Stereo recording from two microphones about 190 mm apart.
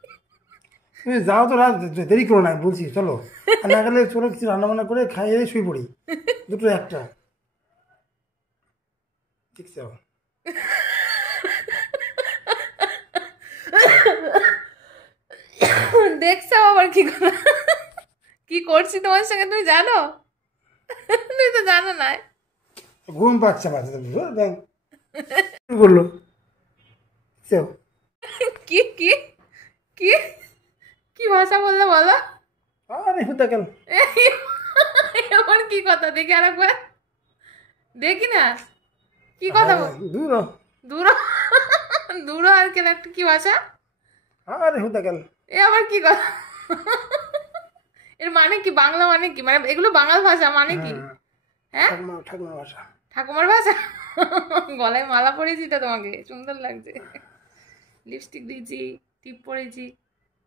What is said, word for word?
তুমি যাও তো, রাত দেরি করো না, বলছি চলো। আর না গেলে চলো কিছু রান্নাবান্না করে খাইয়ে শুয়ে পড়ি, দুটো একটা। ঠিক আছে দেখছো আবার কি করে কি করছি তোমার সঙ্গে, তুমি জানো? তুমি তো জানো না। ঘুম পাচ্ছে মাঝে বললো কি কি কি কি ভাষা বললে বলো? আরে হুদা কেন এমন কি কথা, দেখি আর একবার দেখি না কি কথা বল। দূর দূর দূর আর কেন একটা কি ভাষা? আরে হুদা কেন এ আবার কি কথা? এর মানে কি? বাংলা মানে কি? মানে এগুলো বাংলা ভাষা মানে কি? হ্যাঁ ঠাকুমার ভাষা। ঠাকুমার ভাষা? গলায় মালা পরেছি তো, তোমাকে সুন্দর লাগছে, লিপস্টিক দিয়েছি, টিপ পরেছি।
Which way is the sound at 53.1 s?
15° right (ahead or behind).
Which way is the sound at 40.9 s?
10° right (ahead or behind).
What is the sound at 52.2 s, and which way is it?
A man's voice, 15° left (ahead or behind).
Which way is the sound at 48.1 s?
20° right (ahead or behind).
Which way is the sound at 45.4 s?
20° right (ahead or behind).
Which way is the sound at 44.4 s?
10° left (ahead or behind).